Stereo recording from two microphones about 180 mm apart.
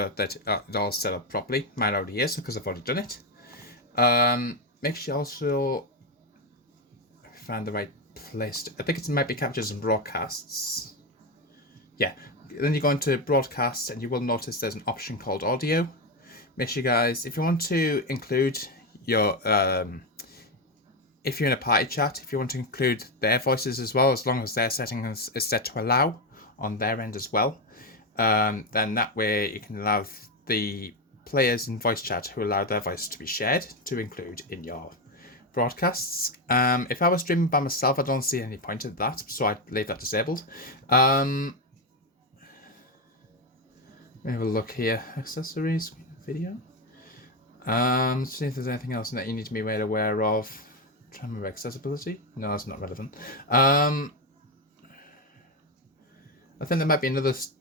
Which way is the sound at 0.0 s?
60° left (ahead or behind).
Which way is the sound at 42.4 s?
50° left (ahead or behind).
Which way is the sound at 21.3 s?
60° left (ahead or behind).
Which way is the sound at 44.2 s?
55° left (ahead or behind).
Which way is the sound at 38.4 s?
55° left (ahead or behind).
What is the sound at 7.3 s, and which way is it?
Speech, 55° left (ahead or behind).